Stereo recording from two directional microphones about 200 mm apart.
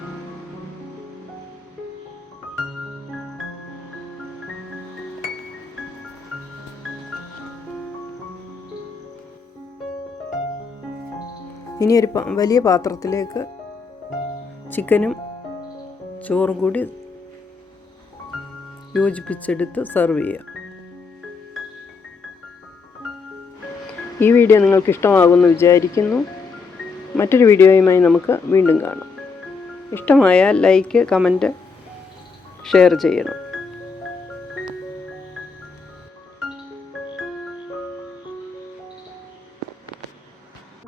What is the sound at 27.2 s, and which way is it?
A woman's voice, 15° left (ahead or behind).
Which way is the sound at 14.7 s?
10° left (ahead or behind).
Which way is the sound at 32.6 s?
Centre (ahead or behind).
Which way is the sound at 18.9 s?
5° left (ahead or behind).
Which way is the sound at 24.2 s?
10° left (ahead or behind).